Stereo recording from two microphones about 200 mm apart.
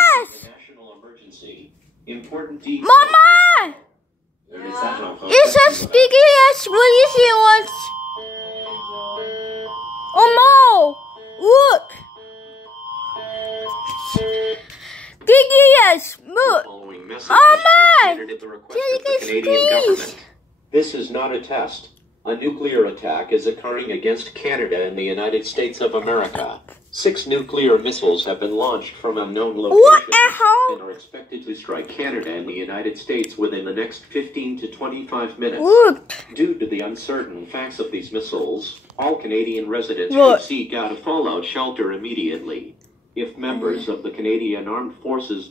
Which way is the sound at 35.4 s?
10° left (ahead or behind).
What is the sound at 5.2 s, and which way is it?
Speech, 5° left (ahead or behind).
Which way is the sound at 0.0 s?
10° left (ahead or behind).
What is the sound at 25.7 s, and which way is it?
Speech, 30° left (ahead or behind).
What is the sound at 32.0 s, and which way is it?
Speech, 10° left (ahead or behind).